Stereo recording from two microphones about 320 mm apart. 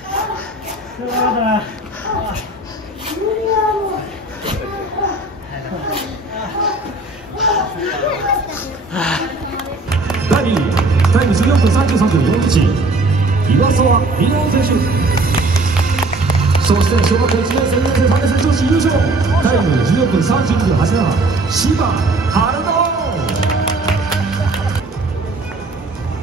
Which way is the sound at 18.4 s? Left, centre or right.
Centre.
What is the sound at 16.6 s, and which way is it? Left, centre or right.
Music, centre.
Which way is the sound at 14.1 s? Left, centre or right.
Right.